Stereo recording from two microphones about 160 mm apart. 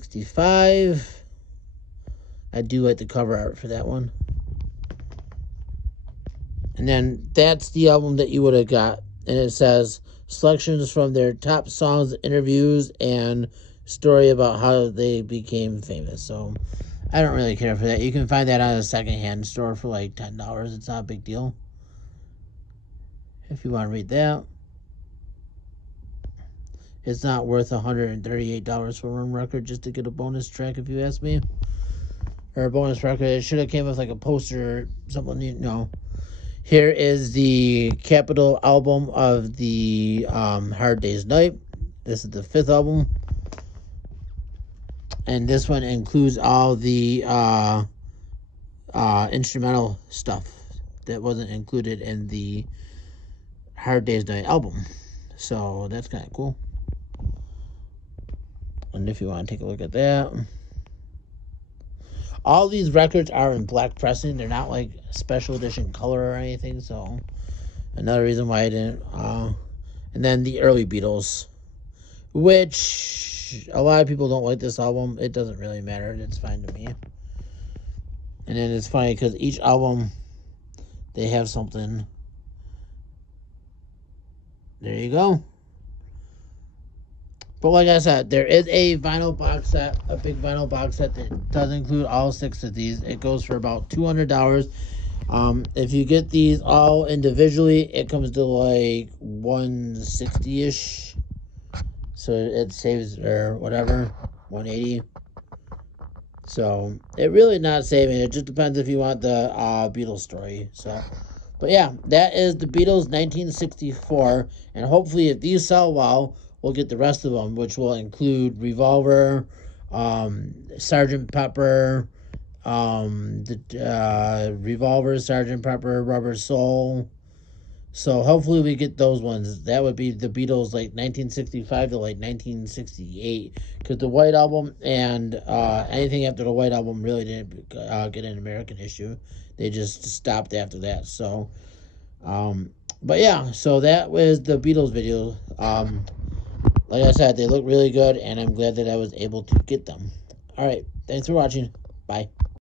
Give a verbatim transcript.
sixty-five. I do like the cover art for that one. And then that's the album that you would have got. And it says selections from their top songs, interviews, and story about how they became famous. So I don't really care for that. You can find that on a secondhand store for like ten dollars. It's not a big deal. If you want to read that. It's not worth one hundred thirty-eight dollars for one record just to get a bonus track, if you ask me. Or a bonus record. It should have came with like a poster or something. You know. Here is the Capitol album of the um, Hard Day's Night. This is the fifth album. And this one includes all the uh, uh, instrumental stuff that wasn't included in the Hard Day's Night album. So that's kind of cool. And if you want to take a look at that. All these records are in black pressing. They're not like special edition color or anything. So another reason why I didn't. Uh, and then the early Beatles. Which a lot of people don't like this album. It doesn't really matter. It's fine to me. And then it's funny because each album, they have something. There you go. But like I said, there is a vinyl box set, a big vinyl box set that does include all six of these. It goes for about two hundred dollars. Um, if you get these all individually, it comes to like one sixty-ish. So it saves, or whatever, one eighty. So it really not saving. It just depends if you want the uh, Beatles story. So, but yeah, that is the Beatles nineteen sixty-four. And hopefully if these sell well, we'll get the rest of them, which will include Revolver, um, Sergeant Pepper, um, the uh, Revolver, Sergeant Pepper, Rubber Soul. So hopefully we get those ones. That would be the Beatles like nineteen sixty-five to like nineteen sixty-eight. Because the White Album and uh, anything after the White Album really didn't uh, get an American issue. They just stopped after that. So, um, but yeah, so that was the Beatles video. Um, Like I said, they look really good, and I'm glad that I was able to get them. All right. Thanks for watching. Bye.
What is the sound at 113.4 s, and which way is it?
Speech, 60° right (ahead or behind).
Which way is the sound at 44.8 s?
60° right (ahead or behind).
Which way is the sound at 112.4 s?
60° right (ahead or behind).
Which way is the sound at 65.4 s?
60° right (ahead or behind).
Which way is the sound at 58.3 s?
60° right (ahead or behind).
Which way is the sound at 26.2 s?
60° right (ahead or behind).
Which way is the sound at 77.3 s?
60° right (ahead or behind).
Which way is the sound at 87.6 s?
60° right (ahead or behind).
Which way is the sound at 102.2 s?
60° right (ahead or behind).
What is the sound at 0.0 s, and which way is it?
Speech, 60° right (ahead or behind).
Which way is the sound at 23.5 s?
60° right (ahead or behind).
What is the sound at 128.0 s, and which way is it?
Speech, 60° right (ahead or behind).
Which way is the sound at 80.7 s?
60° right (ahead or behind).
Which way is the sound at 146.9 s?
60° right (ahead or behind).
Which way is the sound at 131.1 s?
60° right (ahead or behind).